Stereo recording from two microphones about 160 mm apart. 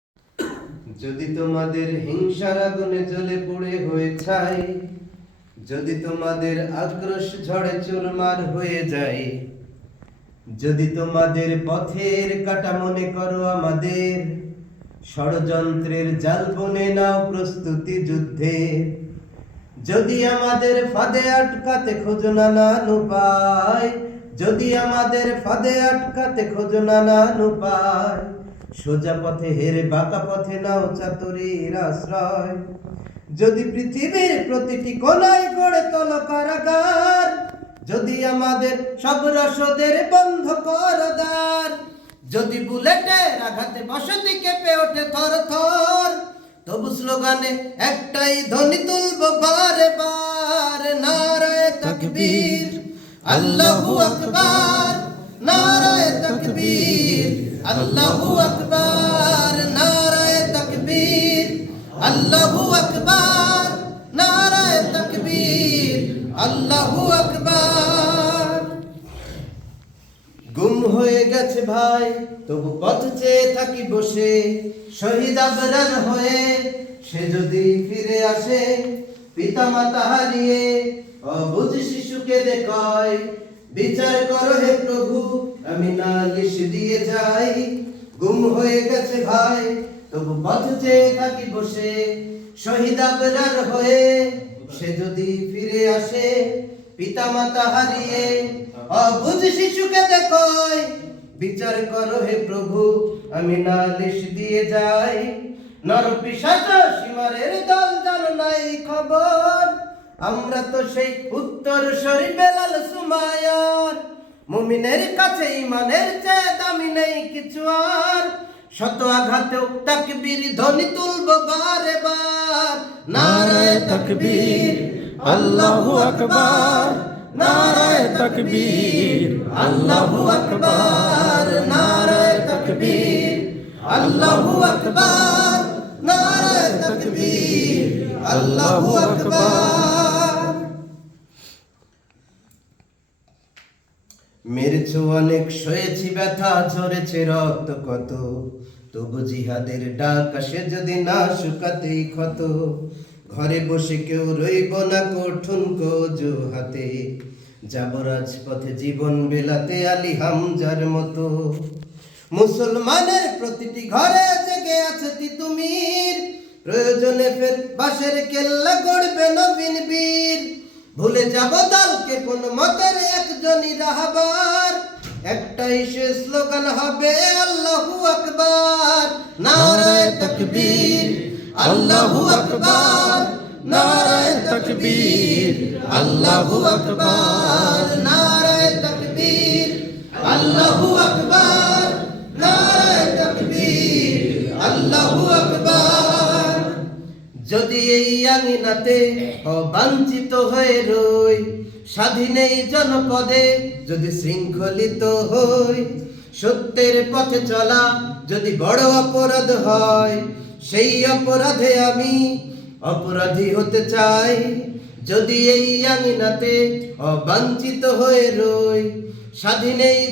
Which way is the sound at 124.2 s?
30° left (ahead or behind).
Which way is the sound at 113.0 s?
15° left (ahead or behind).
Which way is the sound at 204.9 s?
15° left (ahead or behind).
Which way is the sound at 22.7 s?
30° left (ahead or behind).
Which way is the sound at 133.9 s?
10° left (ahead or behind).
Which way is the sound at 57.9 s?
10° left (ahead or behind).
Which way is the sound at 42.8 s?
15° left (ahead or behind).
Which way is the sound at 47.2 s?
5° left (ahead or behind).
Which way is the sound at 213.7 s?
10° left (ahead or behind).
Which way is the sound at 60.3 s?
40° left (ahead or behind).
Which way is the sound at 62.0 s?
10° left (ahead or behind).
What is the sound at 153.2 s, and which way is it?
A man's voice, 45° left (ahead or behind).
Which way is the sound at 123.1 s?
10° left (ahead or behind).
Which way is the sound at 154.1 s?
60° left (ahead or behind).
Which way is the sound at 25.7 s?
30° left (ahead or behind).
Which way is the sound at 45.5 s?
5° left (ahead or behind).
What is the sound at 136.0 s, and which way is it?
Music, 10° left (ahead or behind).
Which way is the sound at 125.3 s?
30° left (ahead or behind).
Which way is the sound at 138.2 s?
5° left (ahead or behind).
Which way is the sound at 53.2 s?
10° left (ahead or behind).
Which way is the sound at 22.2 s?
60° left (ahead or behind).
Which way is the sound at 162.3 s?
Centre (ahead or behind).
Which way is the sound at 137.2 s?
5° left (ahead or behind).